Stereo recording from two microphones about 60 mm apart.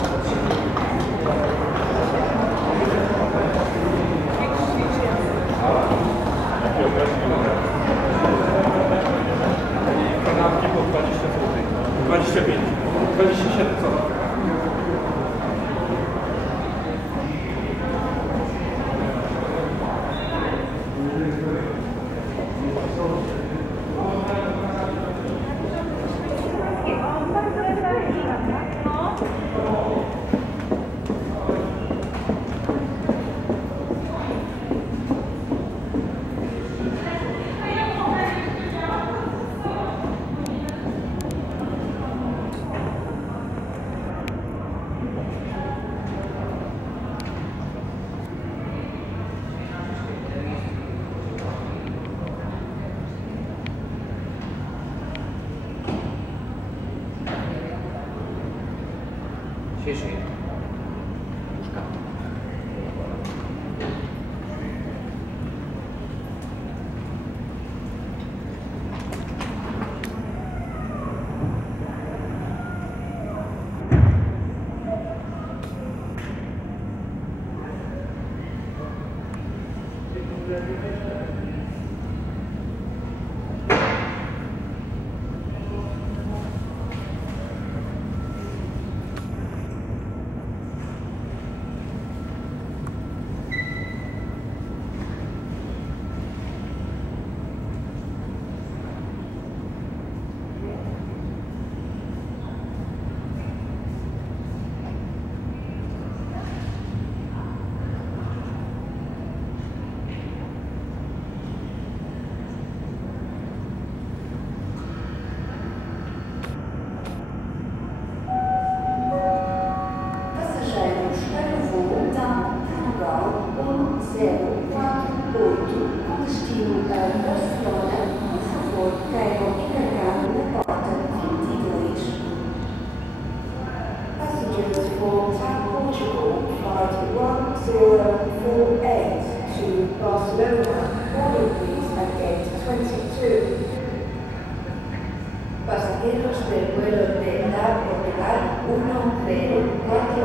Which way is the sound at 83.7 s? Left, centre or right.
Left.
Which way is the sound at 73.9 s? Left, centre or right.
Left.